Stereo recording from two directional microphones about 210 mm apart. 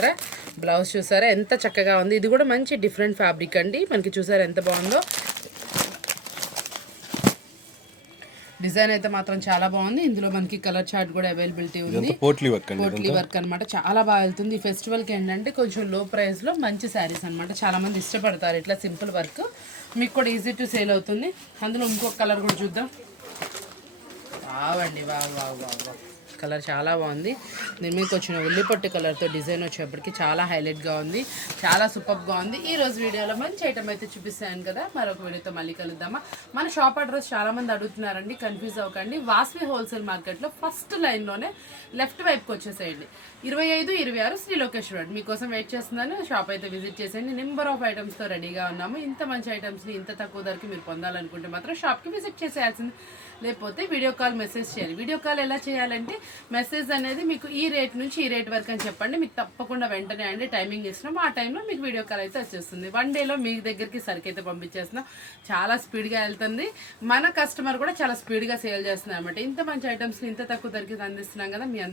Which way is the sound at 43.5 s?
10° right (ahead or behind).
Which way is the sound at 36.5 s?
10° right (ahead or behind).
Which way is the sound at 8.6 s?
55° right (ahead or behind).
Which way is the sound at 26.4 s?
55° right (ahead or behind).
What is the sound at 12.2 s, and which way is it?
Speech, centre (ahead or behind).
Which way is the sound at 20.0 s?
35° right (ahead or behind).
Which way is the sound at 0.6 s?
50° right (ahead or behind).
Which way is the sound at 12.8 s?
45° right (ahead or behind).